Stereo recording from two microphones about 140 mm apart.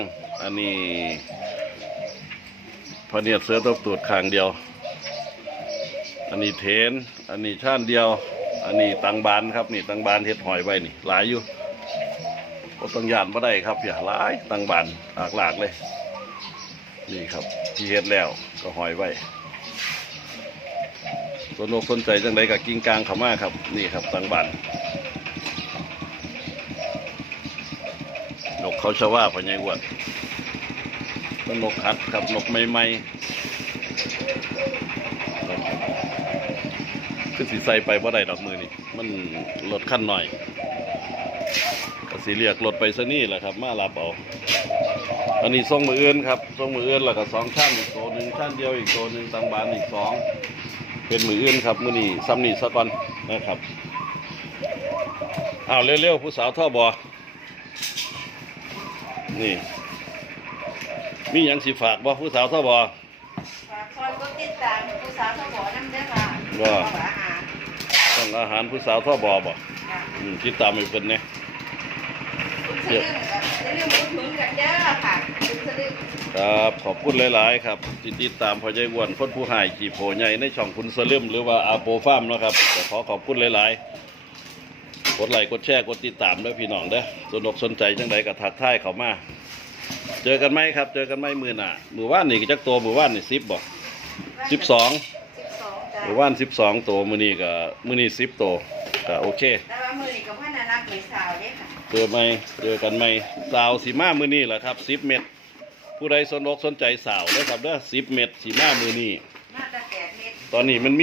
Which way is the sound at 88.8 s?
15° left (ahead or behind).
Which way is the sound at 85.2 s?
40° left (ahead or behind).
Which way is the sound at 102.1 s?
40° left (ahead or behind).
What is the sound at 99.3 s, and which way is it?
Speech, 40° left (ahead or behind).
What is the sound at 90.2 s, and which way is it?
A man's voice, 25° left (ahead or behind).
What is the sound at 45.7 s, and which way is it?
A man's voice, 20° left (ahead or behind).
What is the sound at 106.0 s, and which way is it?
Speech, 30° left (ahead or behind).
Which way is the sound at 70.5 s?
40° left (ahead or behind).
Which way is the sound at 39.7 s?
35° left (ahead or behind).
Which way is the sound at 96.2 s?
20° left (ahead or behind).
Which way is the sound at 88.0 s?
15° left (ahead or behind).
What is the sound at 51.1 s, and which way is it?
A man's voice, 30° left (ahead or behind).